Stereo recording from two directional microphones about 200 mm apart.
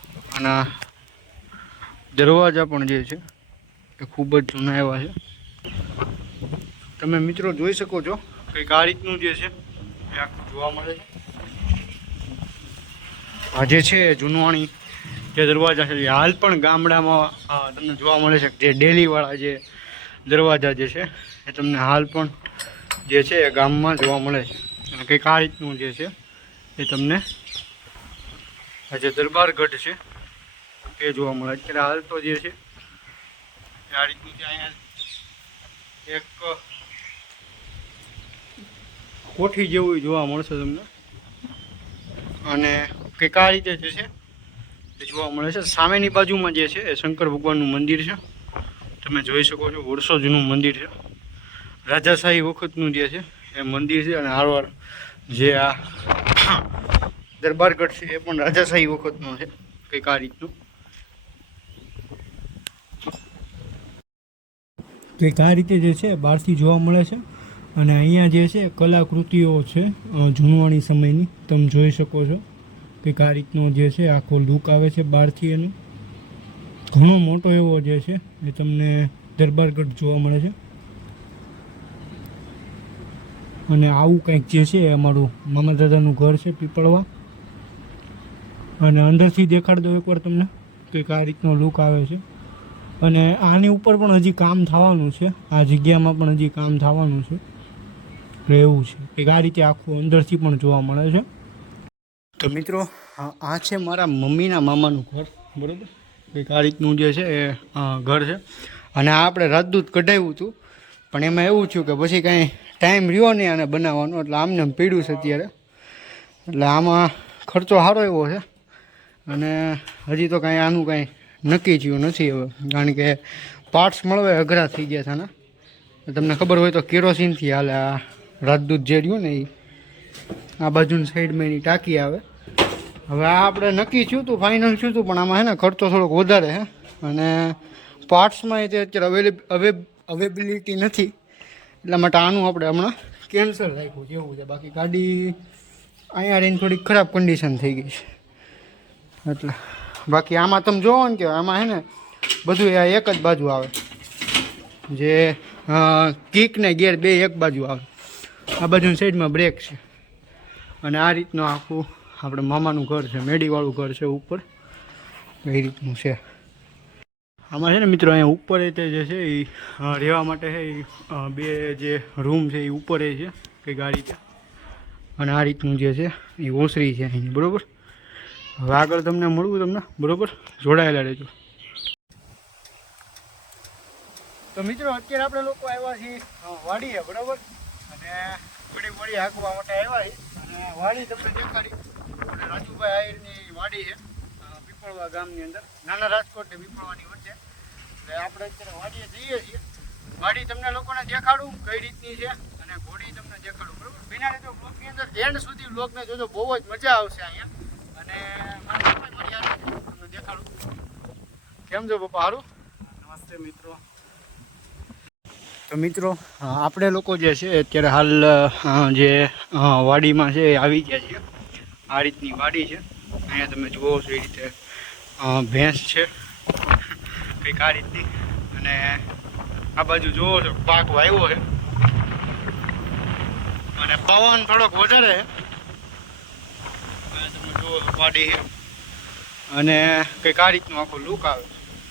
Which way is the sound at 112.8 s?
Centre (ahead or behind).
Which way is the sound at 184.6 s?
5° right (ahead or behind).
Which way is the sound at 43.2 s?
10° left (ahead or behind).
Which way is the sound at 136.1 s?
5° left (ahead or behind).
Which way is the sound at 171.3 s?
5° left (ahead or behind).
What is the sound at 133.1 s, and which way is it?
A man's voice, 5° right (ahead or behind).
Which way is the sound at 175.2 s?
5° left (ahead or behind).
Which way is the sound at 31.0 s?
5° left (ahead or behind).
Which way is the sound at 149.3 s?
10° left (ahead or behind).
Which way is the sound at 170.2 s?
35° right (ahead or behind).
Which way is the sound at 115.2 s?
5° left (ahead or behind).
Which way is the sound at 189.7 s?
15° right (ahead or behind).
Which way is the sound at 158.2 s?
5° left (ahead or behind).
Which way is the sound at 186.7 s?
5° left (ahead or behind).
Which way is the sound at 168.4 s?
35° right (ahead or behind).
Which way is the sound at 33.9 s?
10° left (ahead or behind).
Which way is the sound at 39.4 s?
30° right (ahead or behind).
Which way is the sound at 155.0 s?
Centre (ahead or behind).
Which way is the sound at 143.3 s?
15° right (ahead or behind).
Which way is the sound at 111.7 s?
45° right (ahead or behind).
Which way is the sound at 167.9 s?
25° right (ahead or behind).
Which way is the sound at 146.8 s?
5° right (ahead or behind).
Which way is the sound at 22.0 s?
10° left (ahead or behind).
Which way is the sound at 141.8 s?
5° left (ahead or behind).